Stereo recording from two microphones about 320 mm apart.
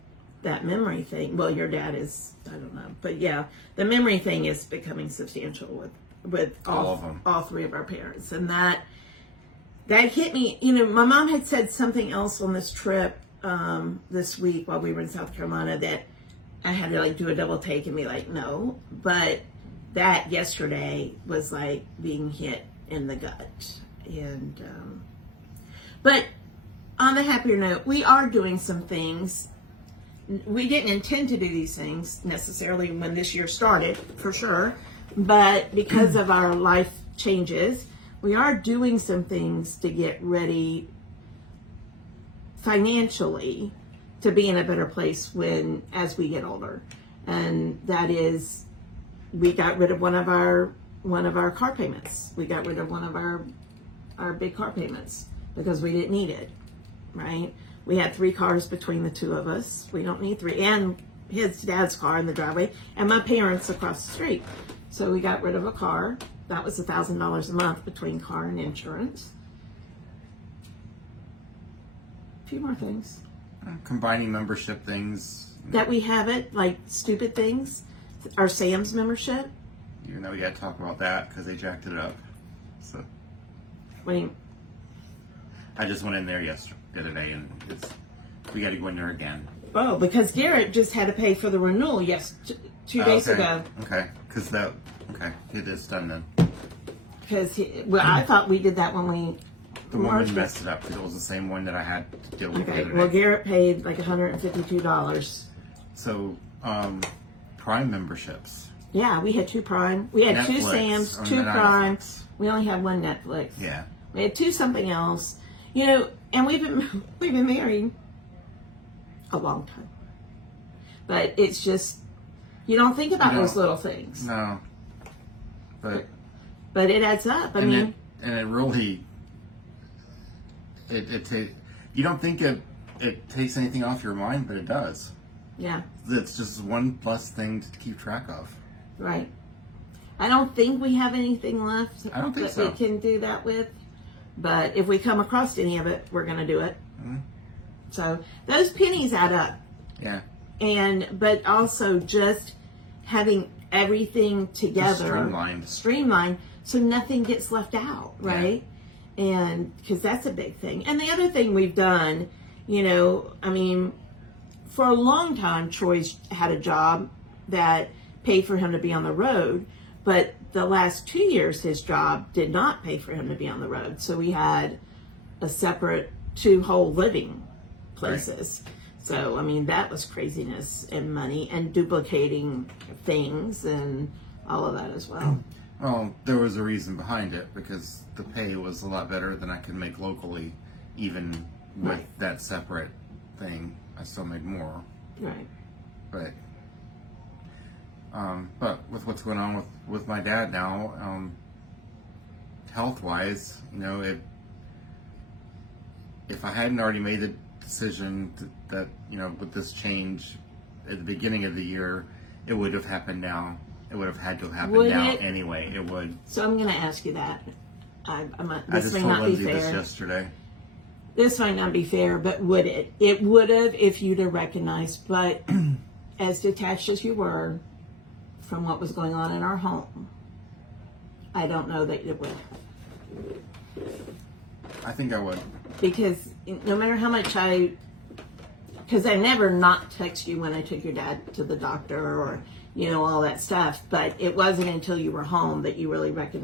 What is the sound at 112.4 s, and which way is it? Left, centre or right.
A woman's voice, centre.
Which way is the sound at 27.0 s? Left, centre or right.
Centre.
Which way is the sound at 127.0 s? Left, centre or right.
Centre.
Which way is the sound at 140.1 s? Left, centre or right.
Centre.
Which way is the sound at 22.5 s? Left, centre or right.
Centre.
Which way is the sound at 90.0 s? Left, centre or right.
Centre.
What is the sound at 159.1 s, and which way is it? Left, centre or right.
Speech, centre.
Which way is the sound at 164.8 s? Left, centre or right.
Centre.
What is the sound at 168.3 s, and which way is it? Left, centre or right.
Speech, centre.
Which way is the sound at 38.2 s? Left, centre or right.
Centre.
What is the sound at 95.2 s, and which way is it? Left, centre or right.
Speech, centre.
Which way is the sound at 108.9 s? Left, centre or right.
Centre.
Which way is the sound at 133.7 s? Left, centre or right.
Centre.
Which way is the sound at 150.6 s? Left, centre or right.
Centre.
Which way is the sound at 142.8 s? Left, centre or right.
Centre.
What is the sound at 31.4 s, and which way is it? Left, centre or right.
A woman's voice, centre.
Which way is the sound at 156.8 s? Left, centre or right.
Centre.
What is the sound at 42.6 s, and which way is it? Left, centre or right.
A woman's voice, centre.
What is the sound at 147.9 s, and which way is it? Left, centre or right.
Speech, centre.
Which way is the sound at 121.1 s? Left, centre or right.
Centre.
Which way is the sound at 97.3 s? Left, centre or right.
Centre.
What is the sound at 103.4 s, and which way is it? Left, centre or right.
A woman's voice, centre.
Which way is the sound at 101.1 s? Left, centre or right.
Centre.